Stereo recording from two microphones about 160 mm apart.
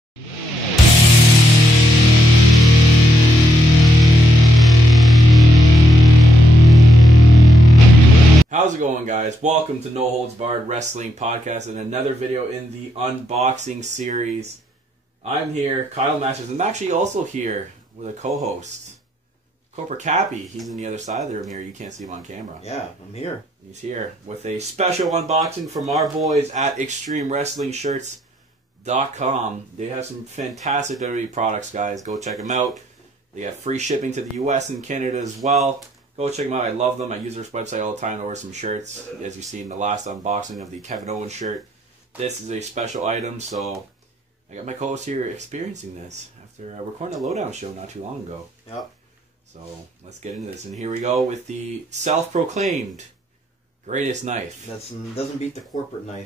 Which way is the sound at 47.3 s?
45° right (ahead or behind).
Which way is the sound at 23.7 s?
45° right (ahead or behind).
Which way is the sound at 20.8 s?
45° right (ahead or behind).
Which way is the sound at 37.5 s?
50° right (ahead or behind).